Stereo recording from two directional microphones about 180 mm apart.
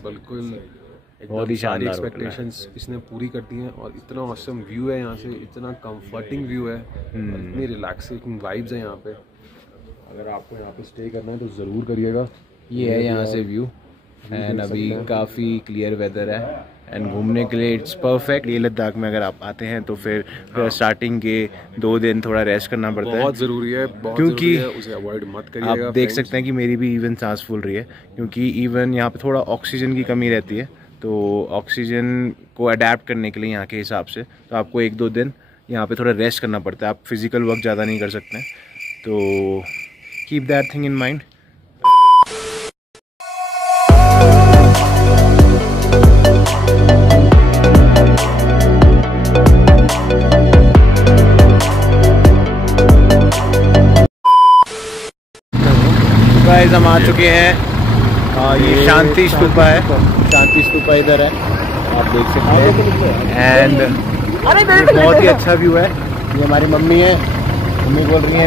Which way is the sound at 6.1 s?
5° right (ahead or behind).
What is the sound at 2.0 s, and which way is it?
Speech, 20° right (ahead or behind).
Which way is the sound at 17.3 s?
Centre (ahead or behind).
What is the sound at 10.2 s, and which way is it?
Speech, 50° left (ahead or behind).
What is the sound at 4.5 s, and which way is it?
Speech, centre (ahead or behind).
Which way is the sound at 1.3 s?
5° right (ahead or behind).